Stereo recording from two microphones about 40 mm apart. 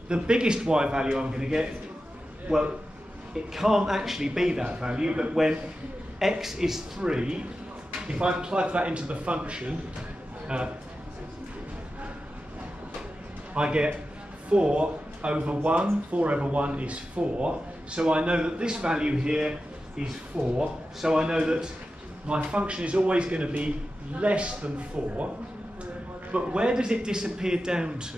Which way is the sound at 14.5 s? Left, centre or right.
Right.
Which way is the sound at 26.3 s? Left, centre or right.
Right.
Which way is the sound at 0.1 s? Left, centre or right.
Right.